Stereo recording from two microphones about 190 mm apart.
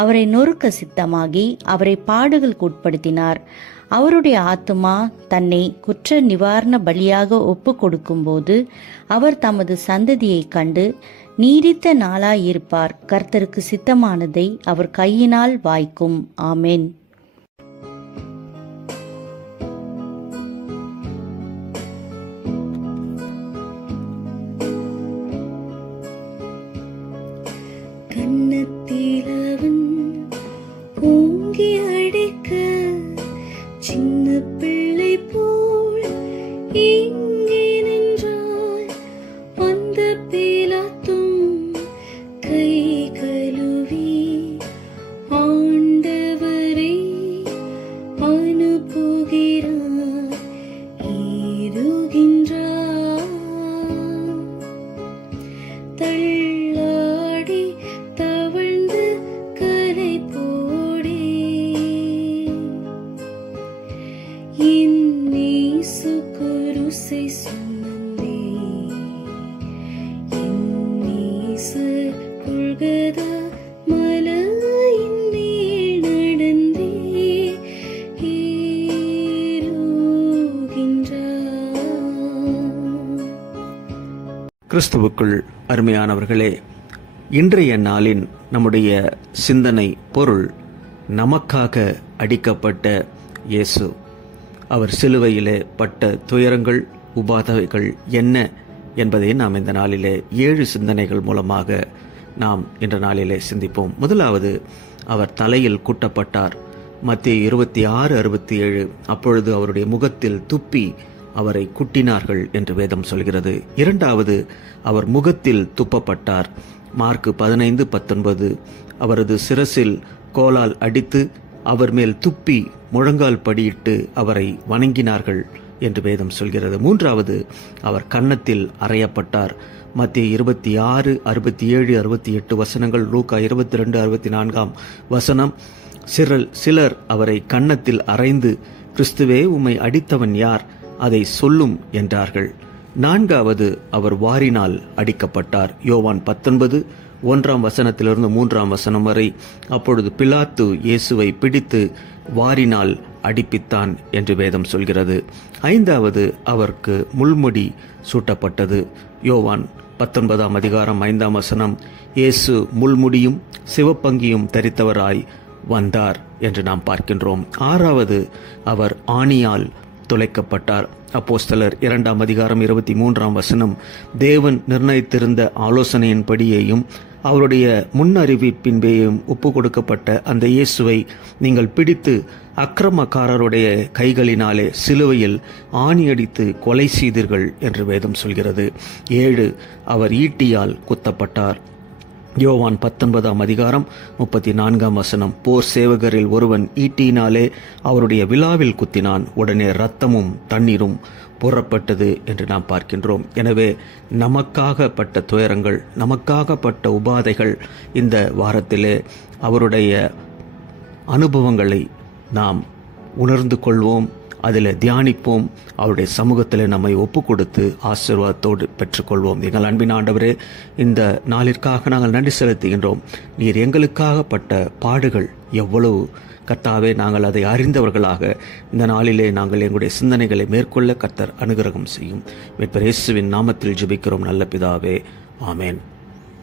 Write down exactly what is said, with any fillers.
அவரை நொறுக்க சித்தமாகி அவரை பாடுகளுக்கு உட்படுத்தினார். அவருடைய ஆத்துமா தன்னை குற்ற நிவாரண பலியாக ஒப்பு கொடுக்கும் போது அவர் தமது சந்ததியை கண்டு நீடித்த நாளாயிருப்பார். கர்த்தருக்கு சித்தமானதை அவர் கையினால் வாய்க்கும். ஆமென். கண்ணத்திலவன் ஓங்கி அடிக்க சின்ன பிள்ளை போல் இங்கே நின்றாய். அந்த பிலாத்தும் கை கழுவி ஆண்டவரை அனுப்புகிறார், ஏறுகின்றார். தள்ளாடி தவழ்ந்து கரை போடே இன்னேசு குருசை சுமந்தே இன்னேசு குல்கதா மலையின் மேல் நடந்தே ஏறுகின்றார். கிறிஸ்துவுக்குள் அருமையானவர்களே, இன்றைய நாளின் நம்முடைய சிந்தனை பொருள் நமக்காக அடிக்கப்பட்ட இயேசு. அவர் சிலுவையிலே பட்ட துயரங்கள், உபாதைகள் என்ன என்பதை நாம் இந்த நாளிலே ஏழு சிந்தனைகள் மூலமாக நாம் இந்த நாளிலே சிந்திப்போம். முதலாவது, அவர் தலையில் குட்டப்பட்டார். மத்தேயு இருபத்தி ஆறு அறுபத்தி ஏழு அப்பொழுது அவருடைய முகத்தில் துப்பி அவரை குட்டினார்கள் என்று வேதம் சொல்கிறது. இரண்டாவது, அவர் முகத்தில் துப்பப்பட்டார். மார்க்கு பதினைந்து பத்தொன்பது அவரது சிரசில் கோலால் அடித்து அவர் மேல் துப்பி முழங்கால் படியிட்டு அவரை வணங்கினார்கள் என்று வேதம் சொல்கிறது. மூன்றாவது, அவர் கன்னத்தில் அறையப்பட்டார். மத்தேயு இருபத்தி ஆறு அறுபத்தி ஏழு அறுபத்தி எட்டு வசனங்கள், லூக்கா இருபத்தி ரெண்டு அறுபத்தி நான்காம் வசனம், சிறல் சிலர் அவரை கன்னத்தில் அறைந்து, கிறிஸ்துவே உம்மை அடித்தவன் யார், அதை சொல்லும் என்றார்கள். நான்காவது, அவர் வாரினால் அடிக்கப்பட்டார். யோவான் பத்தொன்பது ஒன்றாம் வசனத்திலிருந்து மூன்றாம் வசனம் வரை, அப்பொழுது பிலாத்து இயேசுவை பிடித்து வாரினால் அடிப்பித்தான் என்று வேதம் சொல்கிறது. ஐந்தாவது, அவருக்கு முள்முடி சூட்டப்பட்டது. யோவான் பத்தொன்பதாம் அதிகாரம் ஐந்தாம் வசனம், இயேசு முள்முடியும் சிவப்பங்கியும் தரித்தவராய் வந்தார் என்று நாம் பார்க்கின்றோம். ஆறாவது, அவர் ஆணியால் துளைக்கப்பட்டார். அப்போஸ்தலர் இரண்டாம் அதிகாரம் இருபத்தி மூன்றாம் வசனம், தேவன் நிர்ணயித்திருந்த ஆலோசனையின்படியேயும் அவருடைய முன்னறிவிப்பின்பேயும் ஒப்பு கொடுக்கப்பட்ட அந்த இயேசுவை நீங்கள் பிடித்து அக்கிரமக்காரருடைய கைகளினாலே சிலுவையில் ஆணியடித்து கொலை செய்தீர்கள் என்று வேதம் சொல்கிறது. ஏழு, அவர் ஈட்டியால் குத்தப்பட்டார். யோவான் பத்தொன்பதாம் அதிகாரம் முப்பத்தி நான்காம் வசனம், போர் சேவகரில் ஒருவன் ஈட்டியினாலே அவருடைய விலாவில் குத்தினான், உடனே இரத்தமும் தண்ணீரும் புறப்பட்டது என்று நாம் பார்க்கின்றோம். எனவே நமக்காகப்பட்ட துயரங்கள், நமக்காகப்பட்ட உபாதைகள், இந்த வாரத்திலே அவருடைய அனுபவங்களை நாம் உணர்ந்து கொள்வோம், அதில் தியானிப்போம், அவருடைய சமூகத்தில் நம்மை ஒப்பு கொடுத்து ஆசீர்வாதத்தோடு பெற்றுக்கொள்வோம். எங்கள் அன்பின் ஆண்டவரே, இந்த நாளிற்காக நாங்கள் நன்றி செலுத்துகின்றோம். நீர் எங்களுக்காகப்பட்ட பாடுகள் எவ்வளவு கர்த்தாவே, நாங்கள் அதை அறிந்தவர்களாக இந்த நாளிலே நாங்கள் எங்களுடைய சிந்தனைகளை மேற்கொள்ள கர்த்தர் அனுகிரகம் செய்யும். மீட்பர் இயேசுவின் நாமத்தில் ஜெபிக்கிறோம் நல்ல பிதாவே, ஆமேன்.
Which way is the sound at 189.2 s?
55° right (ahead or behind).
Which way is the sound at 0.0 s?
50° right (ahead or behind).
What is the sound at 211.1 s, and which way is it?
Speech, 55° right (ahead or behind).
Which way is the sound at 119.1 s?
55° right (ahead or behind).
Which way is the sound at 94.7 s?
60° right (ahead or behind).